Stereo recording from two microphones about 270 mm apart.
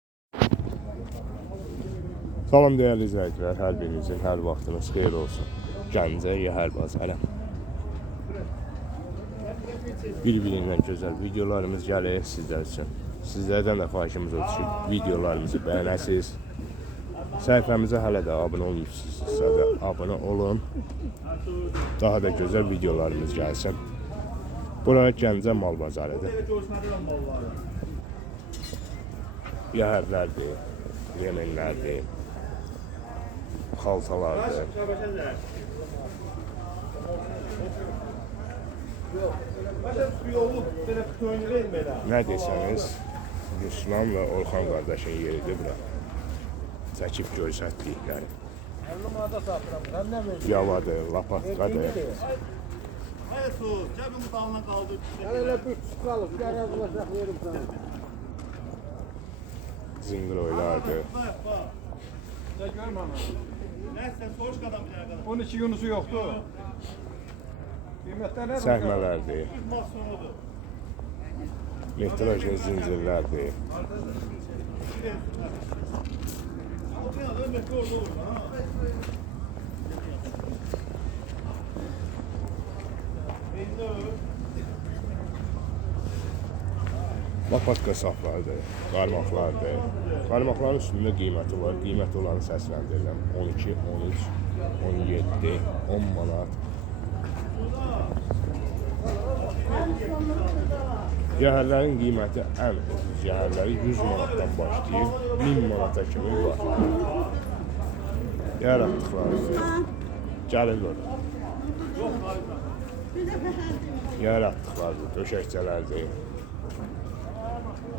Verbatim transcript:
Salam değerli izləyicilər, hər birinizin hər vaxtınız xeyir olsun. Gəncə Yəhər bazarı. Bir-birindən gözəl videolarımız gəlir sizlər üçün. Sizlərdən də xahişimiz olsun ki, videolarımızı bəyənəsiniz. Səhifəmizə hələ də abunə olmuşsunuzsa da abunə olun. Daha da gözəl videolarımız gəlsin. Bura Gəncə mal bazarıdır. Yəhərlərdir, yemenlərdir, xaltalardır. Nə desəniz, Ruslan və Orxan qardaşın yeridir bura. Çəkib görsətdikləri. Yavadır, lapatqadır. Zingloylardır. on iki yunusu yoxdur. Səhmələrdir. Metrajlı zincirlərdir. Lapatka saflardır, qarmaqlardır. Qarmaqların üstündə qiyməti var. Qiyməti olanı səsləndirirəm. on iki, on üç, on yeddi, on manat. Yəhərlərin qiyməti ən ucuz yəhərləri yüz manatdan başlayır, min manata kimi var. Yəhər atdıqlarımız gəlir orada. Yəhər atdıqlardır, döşəkçələrdir.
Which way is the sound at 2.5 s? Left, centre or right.
Centre.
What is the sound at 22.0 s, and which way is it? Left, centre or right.
Speech, centre.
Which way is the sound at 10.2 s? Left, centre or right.
Centre.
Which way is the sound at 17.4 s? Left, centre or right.
Centre.